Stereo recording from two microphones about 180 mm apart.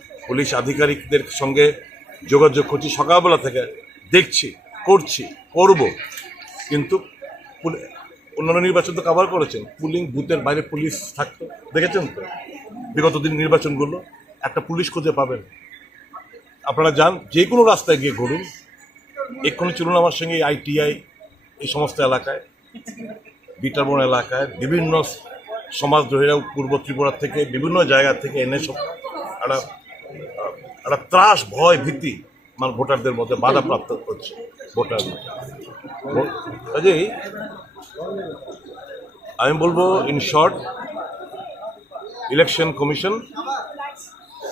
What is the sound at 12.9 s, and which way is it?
A man's voice, 10° left (ahead or behind).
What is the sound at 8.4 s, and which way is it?
A man's voice, 5° left (ahead or behind).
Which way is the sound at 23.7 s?
10° left (ahead or behind).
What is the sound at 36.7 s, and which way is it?
Speech, 10° left (ahead or behind).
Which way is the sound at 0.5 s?
10° left (ahead or behind).